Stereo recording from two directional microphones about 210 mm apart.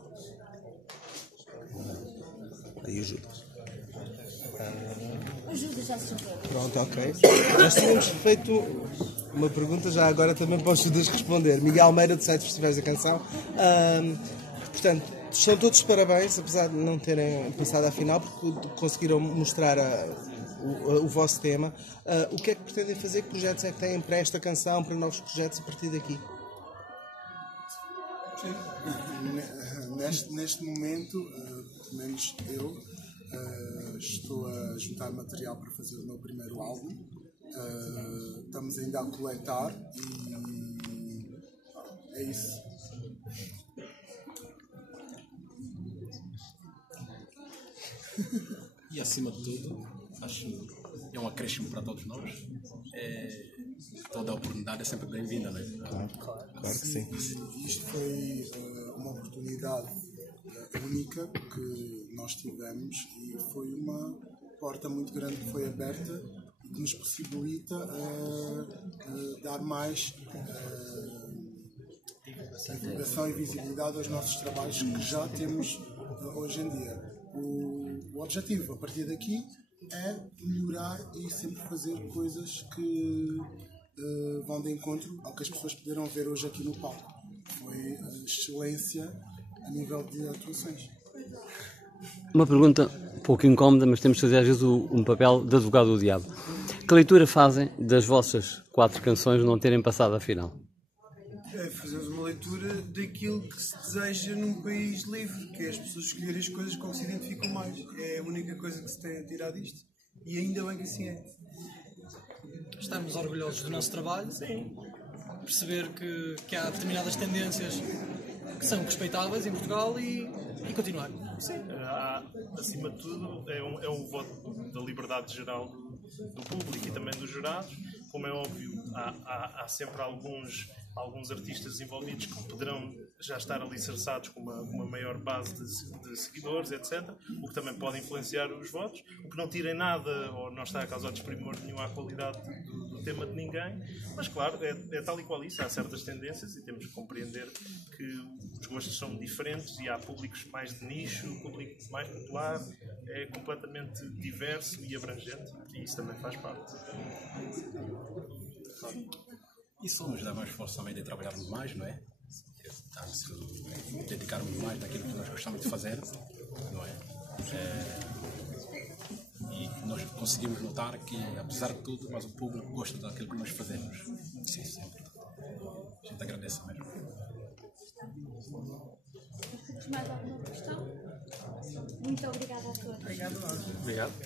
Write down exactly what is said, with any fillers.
Aí, Júlio. O Júlio já se chegou. Pronto, ok. Nós tínhamos feito uma pergunta, já agora também para os Judas responder. Miguel Almeida, do site Festivais da Canção. Um, portanto, estão todos de parabéns, apesar de não terem passado à final, porque conseguiram mostrar a, o, o vosso tema. Uh, o que é que pretendem fazer? Que projetos é que têm para esta canção, para novos projetos a partir daqui? Sim. Neste, neste momento, uh, pelo menos eu, uh, estou a juntar material para fazer o meu primeiro álbum. Uh, estamos ainda a coletar e é isso. E acima de tudo, acho que é um acréscimo para todos nós. É, toda a oportunidade é sempre bem-vinda, não é? Claro, claro, claro que sim. Isto foi uh, uma oportunidade uh, única que nós tivemos e foi uma porta muito grande que foi aberta e que nos possibilita uh, uh, dar mais uh, divulgação e visibilidade aos nossos trabalhos que já temos uh, hoje em dia. O, o objetivo a partir daqui é melhorar e sempre fazer coisas que uh, vão de encontro ao que as pessoas puderam ver hoje aqui no palco. Foi a excelência a nível de atuações. Uma pergunta um pouco incómoda, mas temos que fazer às vezes o, um papel de advogado do diabo. Que leitura fazem das vossas quatro canções não terem passado à final? É, fazemos uma leitura daquilo que se deseja num país livre, que é as pessoas escolherem as coisas com que se identificam mais. É a única coisa que se tem a tirar disto e ainda bem que assim é. Estamos orgulhosos do nosso trabalho. Sim. Perceber que, que há determinadas tendências que são respeitáveis em Portugal e, e continuar. Sim. Há, acima de tudo, é um, é um voto da liberdade geral do, do público e também dos jurados. Como é óbvio, há, há, há sempre alguns, alguns artistas envolvidos que poderão já estar alicerçados com uma, uma maior base de, de seguidores, etcétera, o que também pode influenciar os votos, o que não tira em nada ou não está a causar desprimor nenhum à qualidade do, do tema de ninguém, mas claro, é, é tal e qual isso, há certas tendências e temos que compreender que os gostos são diferentes e há públicos mais de nicho, público mais popular, é completamente diverso e abrangente e isso também faz parte. Sim. Isso nos dá mais força também de trabalharmos mais, não é? Dedicarmos mais daquilo que nós gostamos de fazer, não é? é? E nós conseguimos notar que, apesar de tudo, mas o público gosta daquilo que nós fazemos. Sim, sempre. A gente agradece mesmo. Mais alguma questão? Muito obrigada a todos. Obrigado. Obrigado.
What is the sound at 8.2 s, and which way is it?
A woman's voice, 40° left (ahead or behind).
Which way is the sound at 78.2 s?
5° right (ahead or behind).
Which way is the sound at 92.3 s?
5° left (ahead or behind).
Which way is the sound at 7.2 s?
40° right (ahead or behind).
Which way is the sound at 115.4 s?
Centre (ahead or behind).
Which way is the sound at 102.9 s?
10° right (ahead or behind).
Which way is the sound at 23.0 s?
45° left (ahead or behind).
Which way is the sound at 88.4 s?
5° right (ahead or behind).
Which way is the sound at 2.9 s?
50° left (ahead or behind).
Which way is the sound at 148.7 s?
5° right (ahead or behind).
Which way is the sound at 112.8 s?
Centre (ahead or behind).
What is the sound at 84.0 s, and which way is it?
Speech, 5° right (ahead or behind).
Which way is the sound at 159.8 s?
10° left (ahead or behind).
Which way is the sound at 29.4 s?
5° right (ahead or behind).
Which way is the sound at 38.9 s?
5° right (ahead or behind).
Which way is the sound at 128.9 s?
5° right (ahead or behind).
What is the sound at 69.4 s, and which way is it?
Speech, 5° right (ahead or behind).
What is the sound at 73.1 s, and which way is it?
Speech, 5° right (ahead or behind).